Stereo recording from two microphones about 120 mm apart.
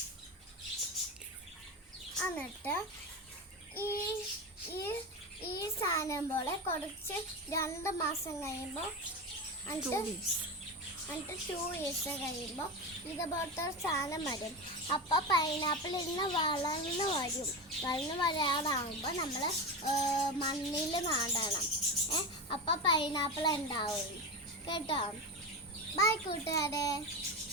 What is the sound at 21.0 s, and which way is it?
A child's voice, 40° left (ahead or behind).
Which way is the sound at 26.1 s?
25° left (ahead or behind).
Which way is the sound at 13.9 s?
25° left (ahead or behind).